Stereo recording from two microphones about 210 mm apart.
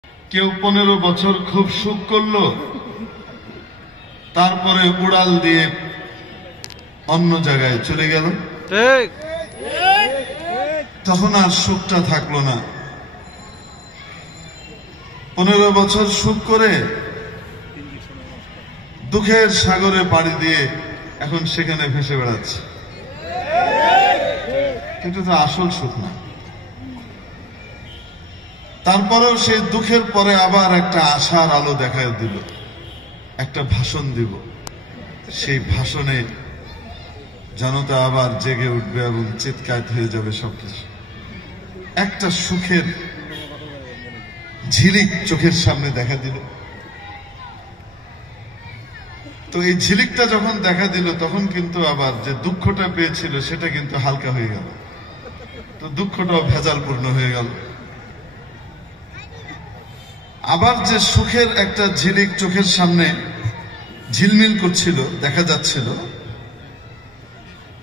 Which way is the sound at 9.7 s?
25° right (ahead or behind).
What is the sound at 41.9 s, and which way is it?
A man's voice, 70° right (ahead or behind).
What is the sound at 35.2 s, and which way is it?
A man's voice, 70° right (ahead or behind).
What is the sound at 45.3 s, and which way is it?
A man's voice, 70° right (ahead or behind).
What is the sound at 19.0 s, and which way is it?
A man's voice, 65° right (ahead or behind).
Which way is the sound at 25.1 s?
65° right (ahead or behind).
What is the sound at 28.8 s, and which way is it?
A man's voice, 65° right (ahead or behind).